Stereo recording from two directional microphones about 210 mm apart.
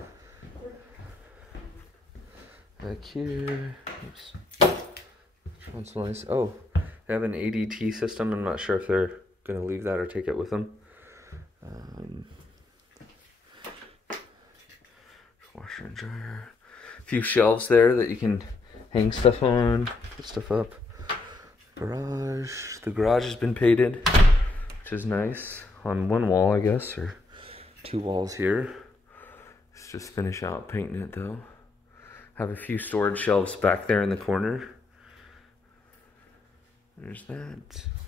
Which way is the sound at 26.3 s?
15° left (ahead or behind).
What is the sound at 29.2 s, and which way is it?
Speech, 10° left (ahead or behind).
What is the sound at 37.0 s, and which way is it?
Speech, 5° left (ahead or behind).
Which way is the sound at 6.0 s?
20° right (ahead or behind).